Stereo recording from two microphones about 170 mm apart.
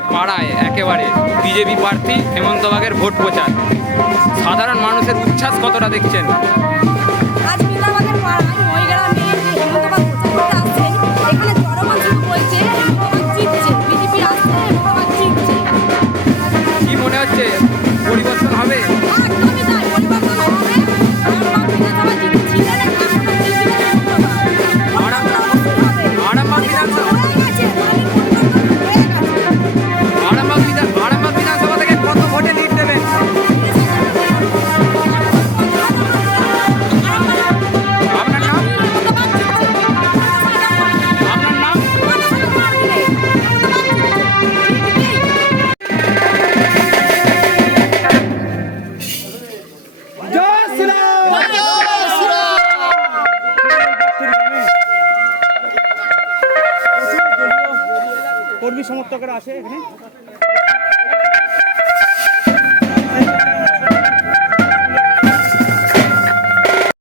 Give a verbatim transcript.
পাড়ায় একেবারে বিজেপি প্রার্থী হেমন্ত বাগের ভোট প্রচার, সাধারণ মানুষের উচ্ছ্বাস কতটা দেখছেন? কি মনে হচ্ছে পরিবর্তন হবে? কর্মী সমর্থকরা আসে এখানে।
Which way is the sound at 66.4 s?
75° left (ahead or behind).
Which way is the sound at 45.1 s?
55° left (ahead or behind).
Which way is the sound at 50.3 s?
55° right (ahead or behind).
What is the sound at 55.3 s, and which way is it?
Music, 70° left (ahead or behind).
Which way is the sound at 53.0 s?
65° left (ahead or behind).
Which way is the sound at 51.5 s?
25° left (ahead or behind).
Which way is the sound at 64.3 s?
60° left (ahead or behind).